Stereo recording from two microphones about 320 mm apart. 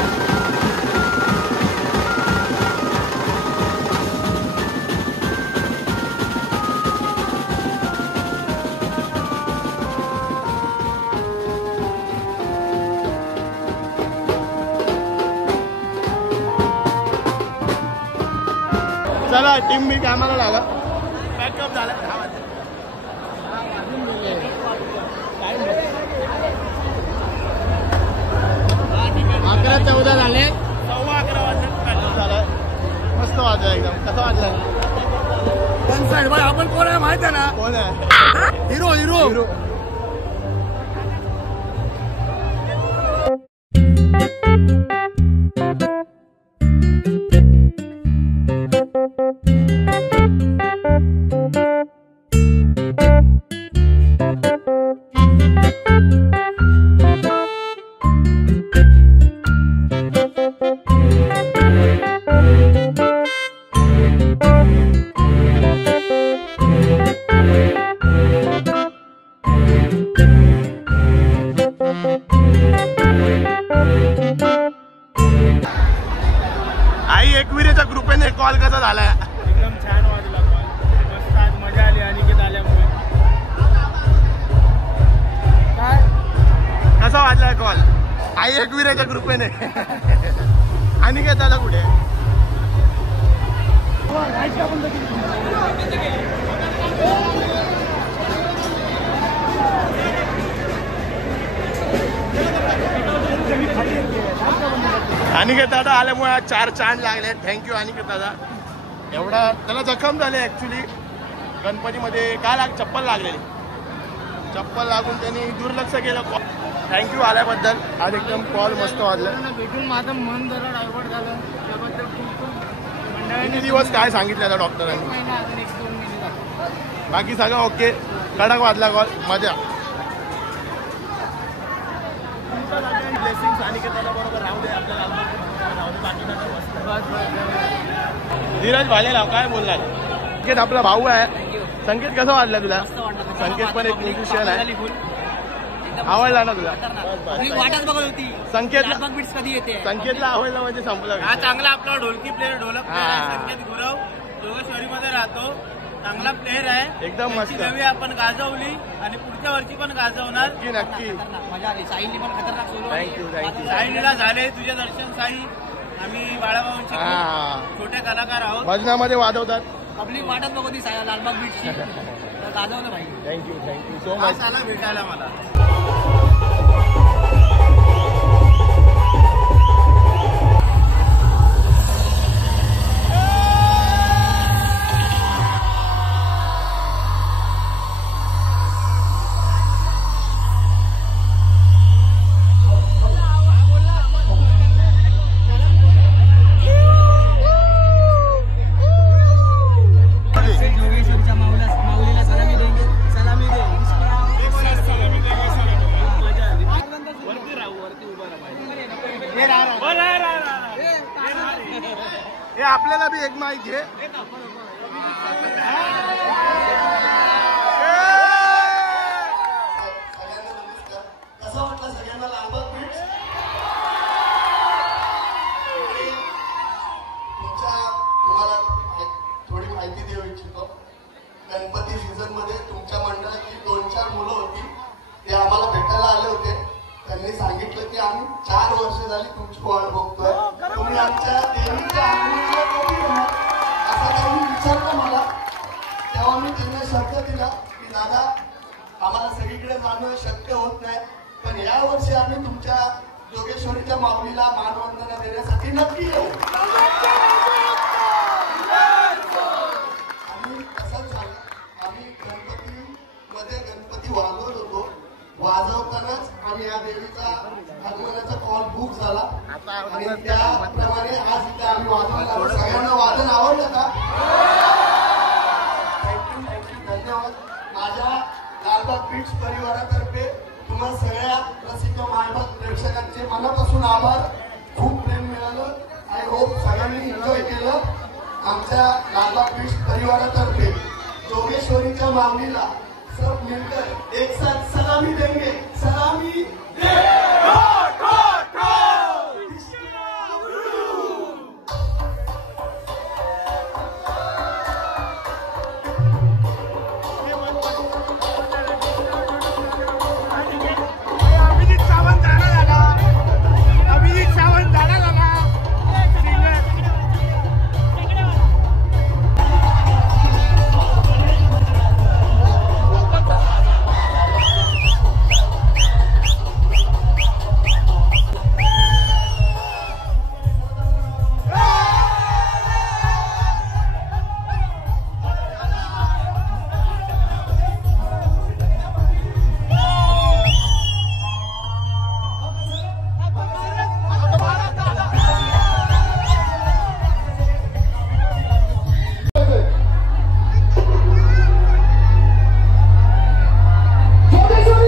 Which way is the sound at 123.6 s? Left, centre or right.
Centre.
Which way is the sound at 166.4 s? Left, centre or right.
Centre.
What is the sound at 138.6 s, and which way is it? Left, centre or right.
Speech, centre.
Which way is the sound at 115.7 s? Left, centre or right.
Centre.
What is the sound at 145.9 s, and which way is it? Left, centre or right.
Speech, centre.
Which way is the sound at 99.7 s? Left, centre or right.
Centre.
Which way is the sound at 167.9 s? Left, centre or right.
Centre.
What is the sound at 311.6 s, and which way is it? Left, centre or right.
Music, centre.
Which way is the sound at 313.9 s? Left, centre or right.
Left.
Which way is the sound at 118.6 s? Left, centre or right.
Centre.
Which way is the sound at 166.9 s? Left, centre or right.
Centre.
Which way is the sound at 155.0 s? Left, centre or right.
Centre.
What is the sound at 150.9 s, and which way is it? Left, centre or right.
Speech, centre.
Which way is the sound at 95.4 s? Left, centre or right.
Centre.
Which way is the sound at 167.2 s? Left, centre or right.
Centre.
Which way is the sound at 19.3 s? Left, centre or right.
Centre.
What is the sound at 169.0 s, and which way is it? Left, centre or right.
A man's voice, centre.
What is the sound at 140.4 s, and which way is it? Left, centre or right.
Speech, centre.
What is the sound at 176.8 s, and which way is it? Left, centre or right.
Music, centre.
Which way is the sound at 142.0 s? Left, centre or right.
Centre.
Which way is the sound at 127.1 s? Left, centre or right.
Centre.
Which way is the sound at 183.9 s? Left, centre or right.
Centre.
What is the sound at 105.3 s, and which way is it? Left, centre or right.
Speech, centre.